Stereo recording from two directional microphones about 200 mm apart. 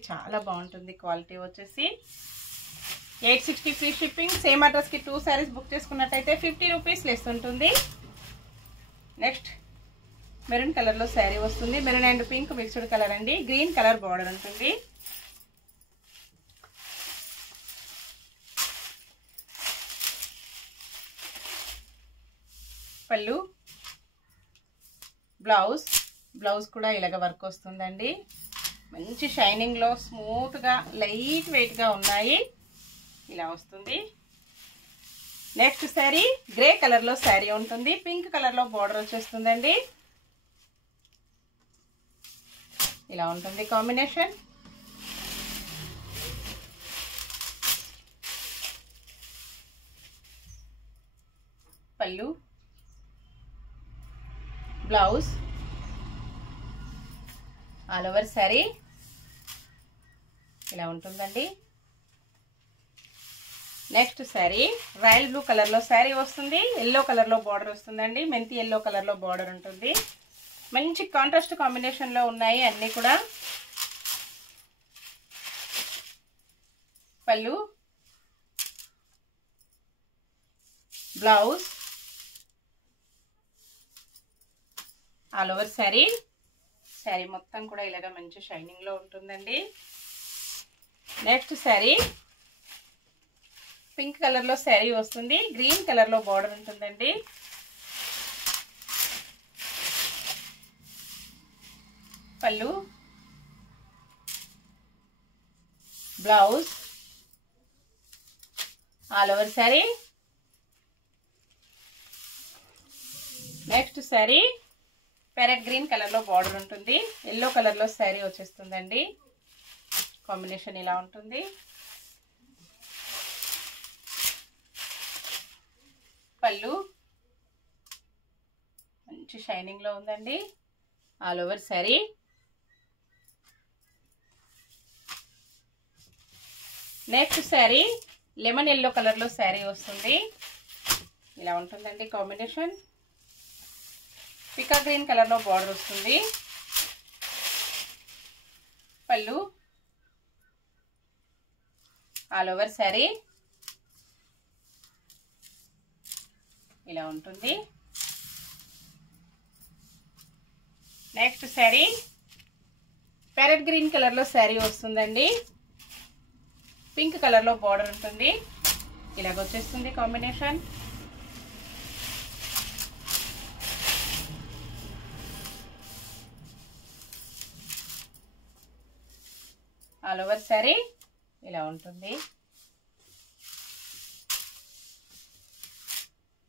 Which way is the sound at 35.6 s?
20° right (ahead or behind).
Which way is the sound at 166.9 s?
15° right (ahead or behind).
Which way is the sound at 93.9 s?
15° right (ahead or behind).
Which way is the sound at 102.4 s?
5° right (ahead or behind).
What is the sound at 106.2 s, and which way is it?
Speech, 15° right (ahead or behind).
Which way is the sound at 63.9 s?
20° right (ahead or behind).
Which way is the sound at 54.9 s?
20° right (ahead or behind).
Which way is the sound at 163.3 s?
15° right (ahead or behind).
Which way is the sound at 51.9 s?
10° right (ahead or behind).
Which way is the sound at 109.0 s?
15° right (ahead or behind).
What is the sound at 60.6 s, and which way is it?
Speech, 15° right (ahead or behind).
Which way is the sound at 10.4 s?
15° right (ahead or behind).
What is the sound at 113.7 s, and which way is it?
A woman's voice, 25° right (ahead or behind).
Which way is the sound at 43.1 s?
15° right (ahead or behind).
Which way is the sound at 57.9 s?
20° right (ahead or behind).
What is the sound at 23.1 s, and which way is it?
Speech, 10° right (ahead or behind).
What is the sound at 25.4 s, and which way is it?
Speech, 15° right (ahead or behind).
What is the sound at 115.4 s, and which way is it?
Speech, 10° right (ahead or behind).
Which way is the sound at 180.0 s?
10° right (ahead or behind).